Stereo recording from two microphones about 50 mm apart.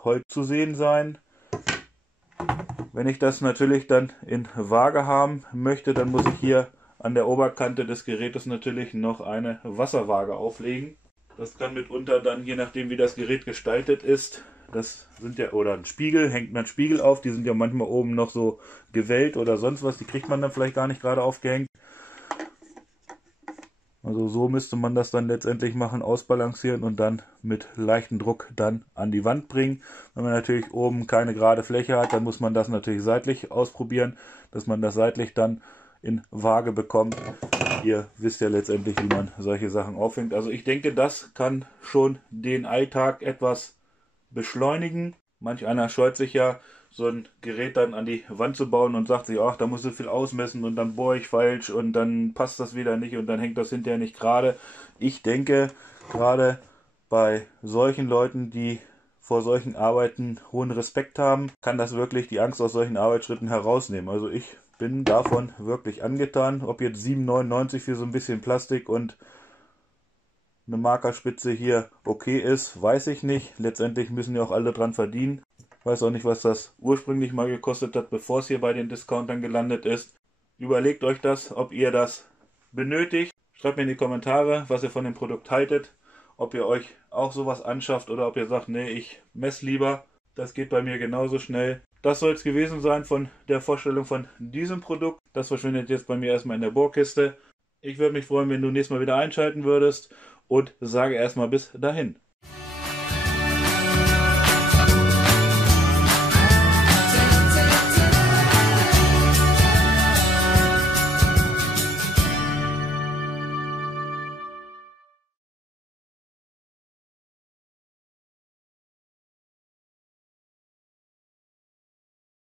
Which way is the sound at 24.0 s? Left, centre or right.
Left.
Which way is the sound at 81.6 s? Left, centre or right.
Left.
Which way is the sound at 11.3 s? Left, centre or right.
Centre.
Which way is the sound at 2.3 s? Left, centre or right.
Centre.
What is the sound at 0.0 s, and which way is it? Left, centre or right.
Speech, left.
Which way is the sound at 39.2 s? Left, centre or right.
Left.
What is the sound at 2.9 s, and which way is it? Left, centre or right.
Speech, left.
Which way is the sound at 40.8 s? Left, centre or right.
Left.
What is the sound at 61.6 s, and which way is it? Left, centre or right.
Speech, left.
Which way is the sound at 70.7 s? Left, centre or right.
Left.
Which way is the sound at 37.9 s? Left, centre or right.
Left.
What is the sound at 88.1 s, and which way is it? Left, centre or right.
Speech, centre.